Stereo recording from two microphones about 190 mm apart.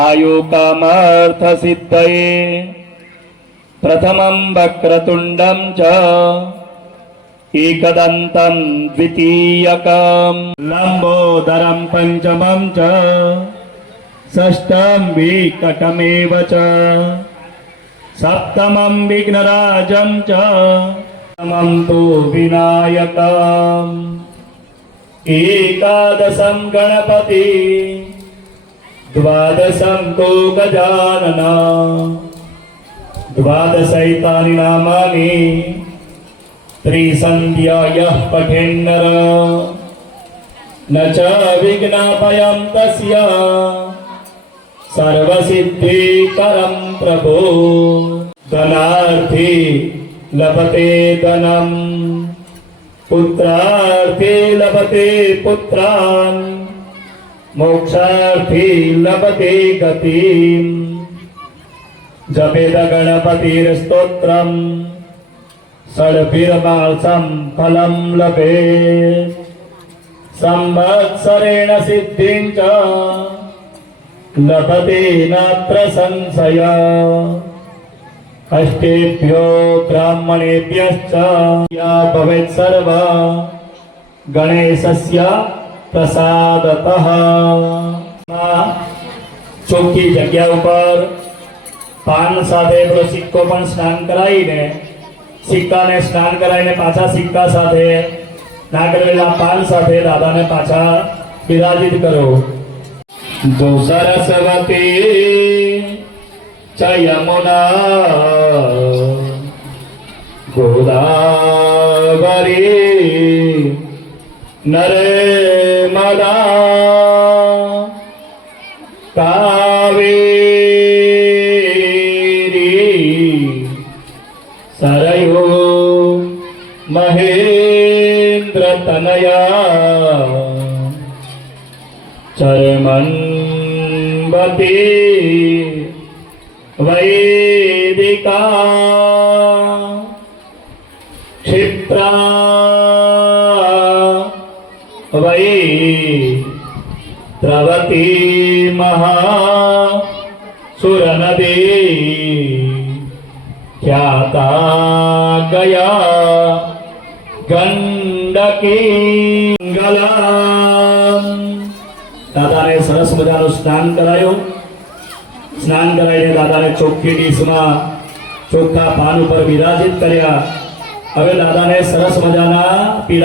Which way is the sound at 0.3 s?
20° right (ahead or behind).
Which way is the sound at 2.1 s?
65° right (ahead or behind).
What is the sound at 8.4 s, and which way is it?
A man's voice, 65° right (ahead or behind).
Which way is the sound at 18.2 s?
60° right (ahead or behind).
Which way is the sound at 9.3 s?
20° right (ahead or behind).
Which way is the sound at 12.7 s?
65° right (ahead or behind).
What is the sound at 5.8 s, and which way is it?
Mantra, 20° right (ahead or behind).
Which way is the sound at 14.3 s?
65° right (ahead or behind).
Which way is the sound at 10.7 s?
45° right (ahead or behind).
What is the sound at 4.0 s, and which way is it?
A man's voice, 60° right (ahead or behind).